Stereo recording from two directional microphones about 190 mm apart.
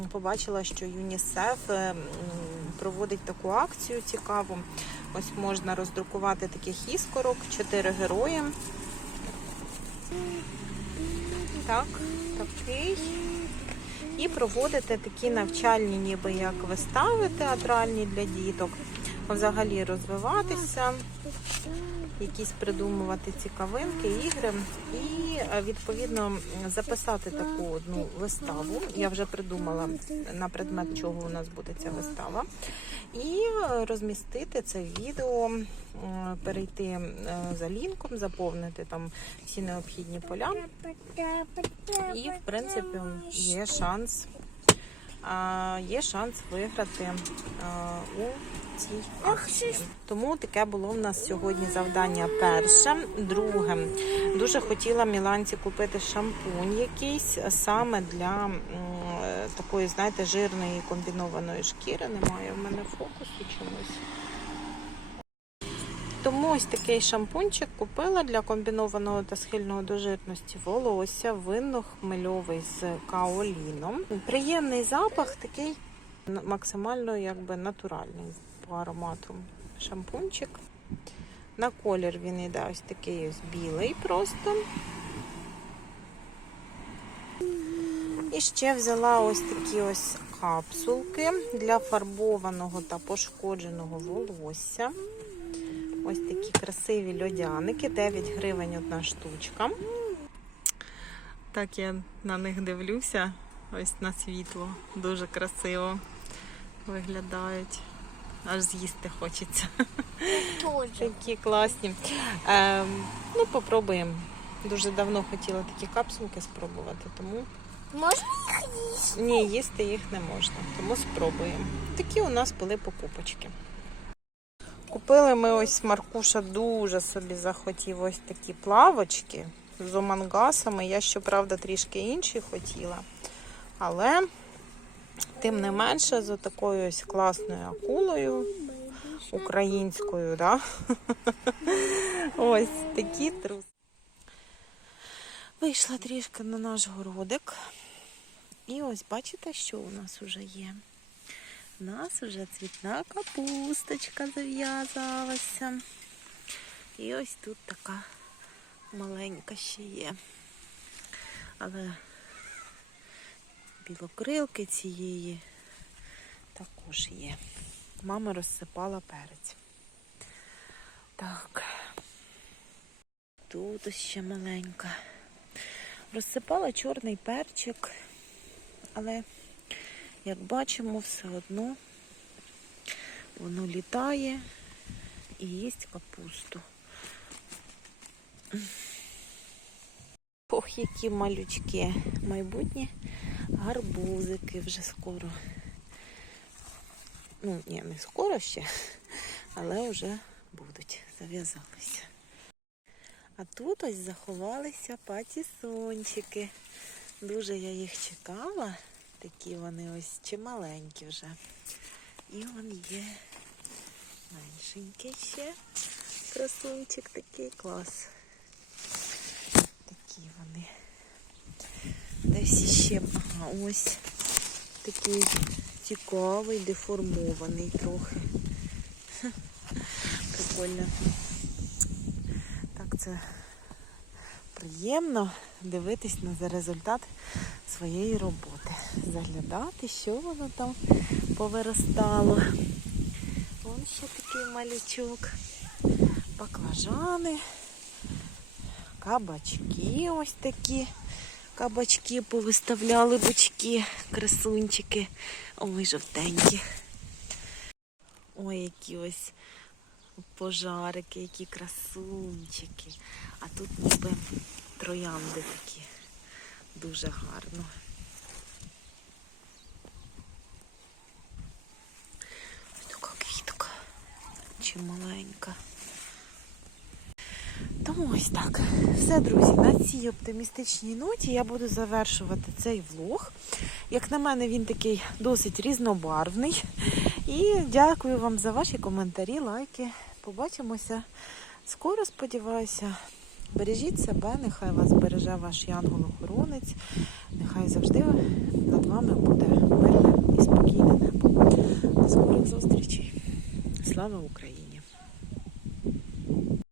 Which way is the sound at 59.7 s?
10° left (ahead or behind).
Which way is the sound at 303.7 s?
5° left (ahead or behind).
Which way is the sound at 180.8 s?
5° right (ahead or behind).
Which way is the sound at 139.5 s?
10° left (ahead or behind).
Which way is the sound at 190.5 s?
10° left (ahead or behind).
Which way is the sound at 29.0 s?
10° left (ahead or behind).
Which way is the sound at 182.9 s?
Centre (ahead or behind).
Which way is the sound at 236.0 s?
Centre (ahead or behind).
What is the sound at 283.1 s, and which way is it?
Speech, 5° right (ahead or behind).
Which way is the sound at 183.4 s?
Centre (ahead or behind).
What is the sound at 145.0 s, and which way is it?
Speech, centre (ahead or behind).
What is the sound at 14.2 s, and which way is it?
Speech, 5° left (ahead or behind).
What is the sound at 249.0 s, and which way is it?
Speech, 5° left (ahead or behind).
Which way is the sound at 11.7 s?
5° left (ahead or behind).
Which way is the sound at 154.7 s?
15° right (ahead or behind).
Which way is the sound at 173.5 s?
Centre (ahead or behind).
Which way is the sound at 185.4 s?
10° left (ahead or behind).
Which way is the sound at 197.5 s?
10° left (ahead or behind).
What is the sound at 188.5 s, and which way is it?
Speech, 15° left (ahead or behind).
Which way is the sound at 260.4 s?
Centre (ahead or behind).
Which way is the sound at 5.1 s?
5° left (ahead or behind).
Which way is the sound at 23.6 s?
5° left (ahead or behind).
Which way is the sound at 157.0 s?
Centre (ahead or behind).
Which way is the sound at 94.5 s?
5° left (ahead or behind).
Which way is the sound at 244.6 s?
Centre (ahead or behind).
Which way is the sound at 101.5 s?
5° right (ahead or behind).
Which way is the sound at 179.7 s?
10° left (ahead or behind).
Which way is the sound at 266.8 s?
5° left (ahead or behind).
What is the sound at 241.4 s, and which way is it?
Speech, 5° left (ahead or behind).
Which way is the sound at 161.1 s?
15° left (ahead or behind).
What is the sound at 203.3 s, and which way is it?
Speech, centre (ahead or behind).